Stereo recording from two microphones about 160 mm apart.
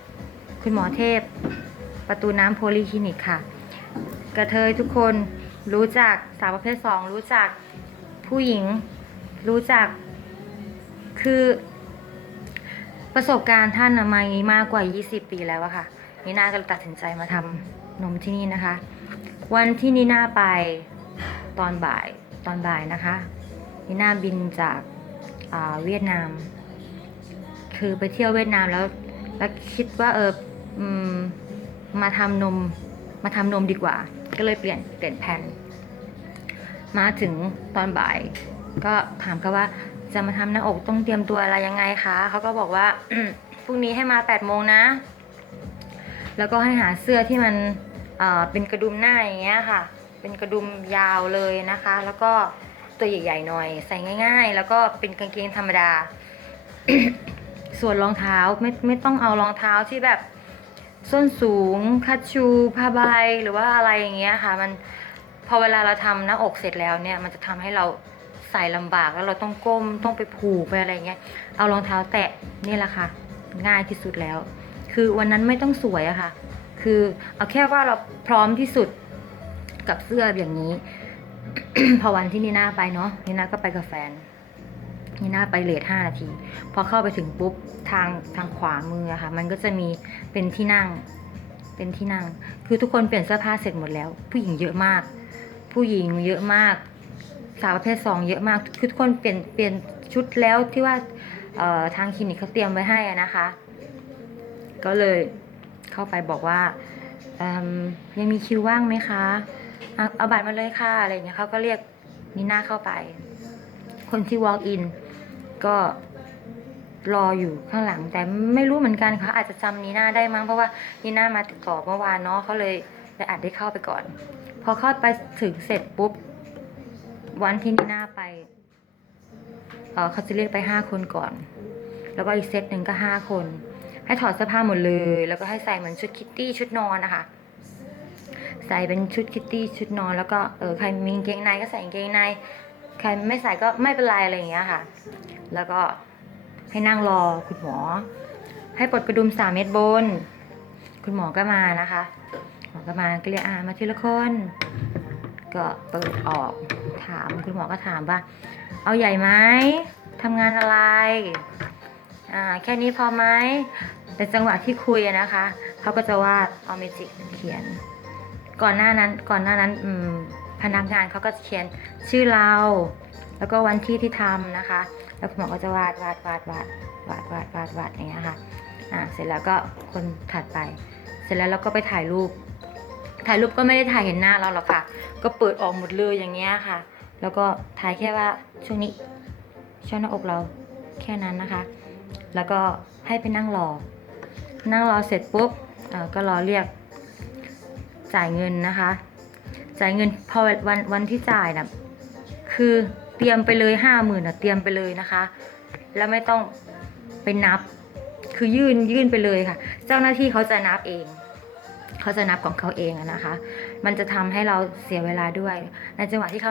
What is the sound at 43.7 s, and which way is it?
A woman's voice, 25° right (ahead or behind).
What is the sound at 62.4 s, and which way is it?
Speech, 40° right (ahead or behind).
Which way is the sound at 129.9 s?
25° right (ahead or behind).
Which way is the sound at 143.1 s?
30° right (ahead or behind).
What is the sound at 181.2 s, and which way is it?
A woman's voice, 25° right (ahead or behind).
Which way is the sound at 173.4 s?
25° right (ahead or behind).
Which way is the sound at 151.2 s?
25° right (ahead or behind).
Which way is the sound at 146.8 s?
20° right (ahead or behind).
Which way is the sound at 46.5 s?
25° right (ahead or behind).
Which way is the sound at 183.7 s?
75° right (ahead or behind).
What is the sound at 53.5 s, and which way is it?
A woman's voice, 25° right (ahead or behind).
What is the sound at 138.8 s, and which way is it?
A woman's voice, 25° right (ahead or behind).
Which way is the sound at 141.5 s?
70° right (ahead or behind).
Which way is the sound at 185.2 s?
25° right (ahead or behind).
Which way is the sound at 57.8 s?
20° right (ahead or behind).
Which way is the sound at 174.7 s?
30° right (ahead or behind).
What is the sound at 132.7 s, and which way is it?
A woman's voice, 25° right (ahead or behind).